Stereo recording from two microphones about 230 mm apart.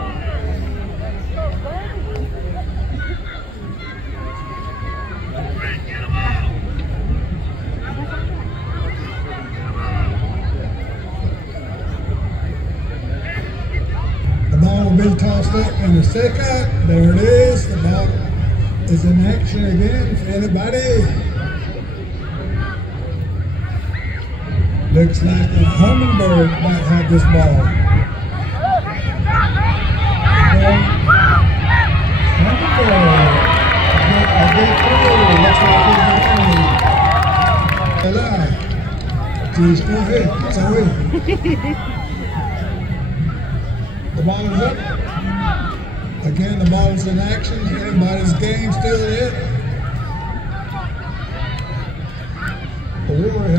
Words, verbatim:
Been tossed up in the second. There it is. The ball is in action again for anybody. Looks like a Hummingbird might have this ball. Hummingbird. A good throw. Looks like he's going to hit. It's away. The ball is up. Again, the ball is in action. Anybody's game still in it.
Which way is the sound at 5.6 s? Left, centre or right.
Centre.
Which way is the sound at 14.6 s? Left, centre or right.
Right.